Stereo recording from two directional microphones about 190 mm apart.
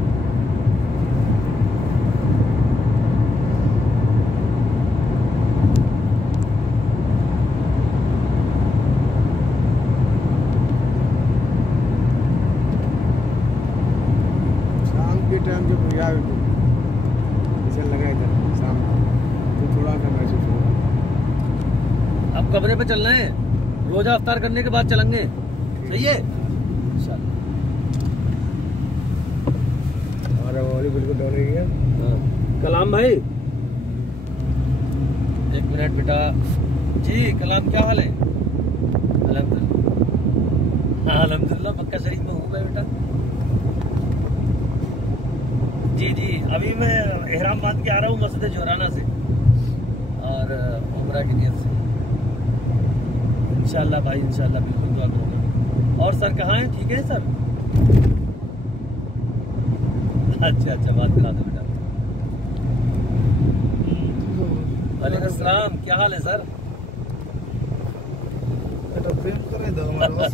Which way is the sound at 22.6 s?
20° right (ahead or behind).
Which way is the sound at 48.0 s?
40° right (ahead or behind).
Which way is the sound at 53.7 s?
35° right (ahead or behind).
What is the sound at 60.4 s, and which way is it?
Speech, 35° right (ahead or behind).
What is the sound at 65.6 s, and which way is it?
Speech, 25° right (ahead or behind).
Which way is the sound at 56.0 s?
30° right (ahead or behind).